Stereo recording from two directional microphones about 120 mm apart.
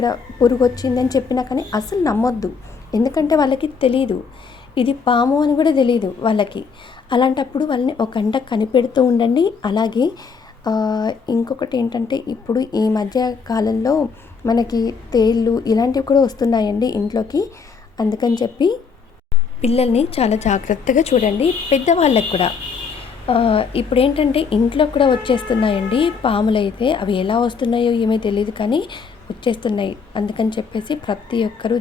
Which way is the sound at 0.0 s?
35° left (ahead or behind).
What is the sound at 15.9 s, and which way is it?
A woman's voice, 35° left (ahead or behind).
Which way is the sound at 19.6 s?
60° left (ahead or behind).